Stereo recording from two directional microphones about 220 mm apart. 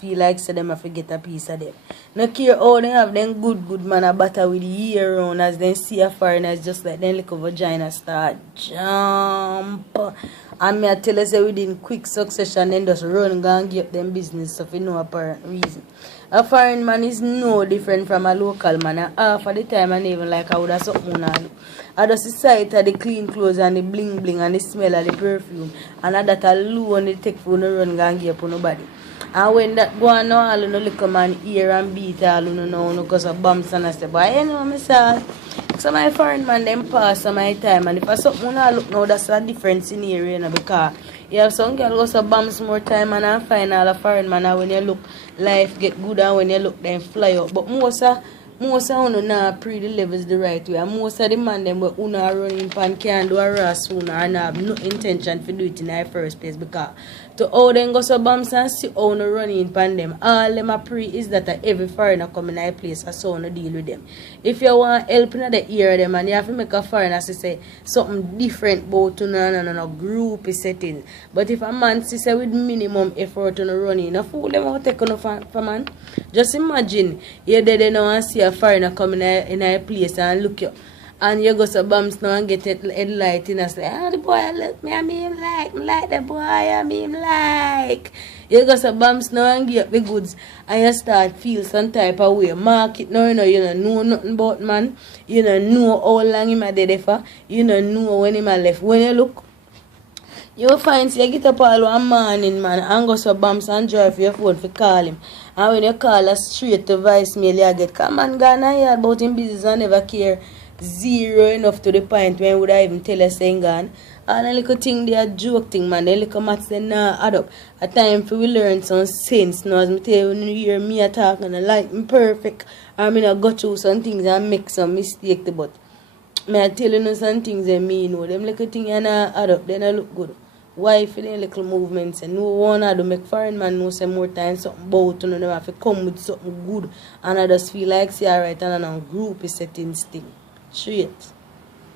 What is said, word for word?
feel like say them have to get a piece of them. No care how they have them good good man a batter with the year round as they see a foreigners just like them little vagina start jump. And me I tell you say within quick succession then just run go and give up them business so for no apparent reason. A foreign man is no different from a local man, and half of the time and even like I would have something on. I just the sight of the clean clothes and the bling bling and the smell of the perfume, and I that alone they take for no run and give up on nobody. And when that go on now, all no little man ear and beat all no know no cause of bumps and I say, but you know me say, so my foreign man them pass some my time, and if I something I look now that's a different scenario, you know, because you have some girl go so bumps more time and I find all a foreign man and when you look life get good and when you look then fly up. But most of most of you not pre the levels the right way, and most of the man them where you are running pan can do a raw sooner and have no intention to do it in the first place, because to how them go so bumps and see how you running pan them, all them a pre is that every foreigner come in a place and so you deal with them. If you want help in the ear of them and you have to make a foreigner say something different about you and no, no, no group setting. But if a man say with minimum effort on running, no fool them out take on for man. Just imagine you there now and see a foreigner come in a, in a place and look you. And you go to bumps now and get it headlight and say, ah, the boy look me, I mean like, me like the boy, I mean like. You go to bumps now and get the goods and you start feel some type of way. Market now, you know, you don't know nothing about man. You don't know how long him a dead for. You don't know when him a left. When you look, you find, say, you get up all one morning, man, and go to bumps and drive for your phone for call him. And when you call her straight to voicemail, you get, come on, Ghana, you about him business and never care. Zero enough to the point when would I even tell us saying gone. And a little thing they are joke thing, man. They little maths they nah add up. A time for we learn some sense now. As me tell you, when you hear me talk and I like me perfect, I mean I go through some things and make some mistake, but me I tell you some things they mean. No, them little things and nah add up, then I look good. Why for them little movements and no one I do make foreign man know say more time something about you know, them have to come with something good and I just feel like say alright and a group is setting thing. Straight.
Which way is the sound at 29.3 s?
20° right (ahead or behind).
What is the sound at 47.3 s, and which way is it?
Speech, 25° right (ahead or behind).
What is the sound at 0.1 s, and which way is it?
Speech, 15° right (ahead or behind).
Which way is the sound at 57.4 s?
20° right (ahead or behind).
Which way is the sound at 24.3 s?
20° right (ahead or behind).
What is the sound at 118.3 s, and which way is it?
A woman's voice, 20° right (ahead or behind).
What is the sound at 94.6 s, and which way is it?
A woman's voice, 20° right (ahead or behind).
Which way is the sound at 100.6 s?
25° right (ahead or behind).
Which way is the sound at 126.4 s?
20° right (ahead or behind).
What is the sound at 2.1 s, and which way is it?
A man's voice, 20° right (ahead or behind).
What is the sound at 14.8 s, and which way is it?
A man's voice, 20° right (ahead or behind).